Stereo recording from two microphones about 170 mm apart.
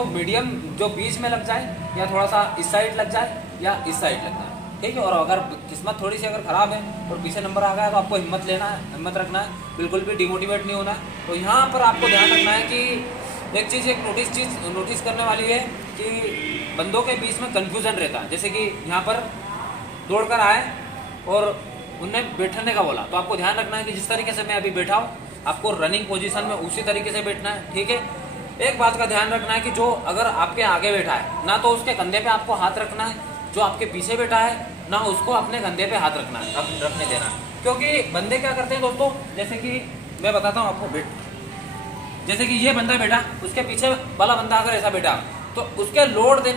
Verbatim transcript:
Medium जो बीच में लग जाए या थोड़ा सा इस साइड लग जाए या इस साइड लग जाए, ठीक है। और अगर किस्मत थोड़ी सी अगर ख़राब है और पीछे नंबर आ गया तो आपको हिम्मत लेना है, हिम्मत रखना है, बिल्कुल भी डिमोटिवेट नहीं होना है। तो यहाँ पर आपको ध्यान रखना है कि एक चीज़ एक नोटिस चीज़ नोटिस करने वाली है कि बंदों के बीच में कन्फ्यूज़न रहता है। जैसे कि यहाँ पर दौड़ कर आए और उनने बैठने का बोला, तो आपको ध्यान रखना है कि जिस तरीके से मैं अभी बैठा हूँ आपको रनिंग पोजीशन में उसी तरीके से बैठना है, ठीक है। एक बात का ध्यान रखना है कि जो अगर आपके आगे बैठा है ना तो उसके कंधे पे आपको हाथ रखना है, जो आपके पीछे बैठा है ना उसको अपने कंधे पे हाथ रखना है, रखने देना है। क्योंकि बंदे क्या करते हैं दोस्तों, जैसे कि मैं बताता हूँ आपको, बैठ जैसे कि ये बंदा बैठा, उसके पीछे वाला बंदा अगर ऐसा बैठा तो उसके लोड देने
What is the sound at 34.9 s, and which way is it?
Speech, 5° left (ahead or behind).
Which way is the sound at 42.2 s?
10° left (ahead or behind).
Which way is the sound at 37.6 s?
5° left (ahead or behind).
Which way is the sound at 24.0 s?
15° left (ahead or behind).